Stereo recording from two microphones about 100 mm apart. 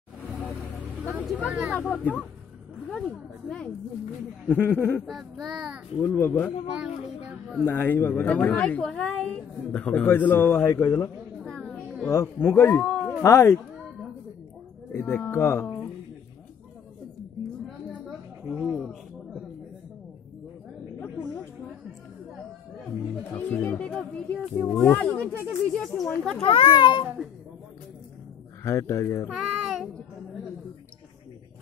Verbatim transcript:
Dipakai lah foto. Baba. बोल बाबा नहीं बाबा हाय को हाय कह दिलो हाय कह दिलो ओ मु कहि हाय ए देख You can take a video if you want. Yeah, you can take a video if you want. Hi. Hi, Tiger. Hi.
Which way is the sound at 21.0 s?
20° left (ahead or behind).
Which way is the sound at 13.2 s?
30° left (ahead or behind).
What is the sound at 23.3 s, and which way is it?
Music, 20° left (ahead or behind).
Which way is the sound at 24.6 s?
10° left (ahead or behind).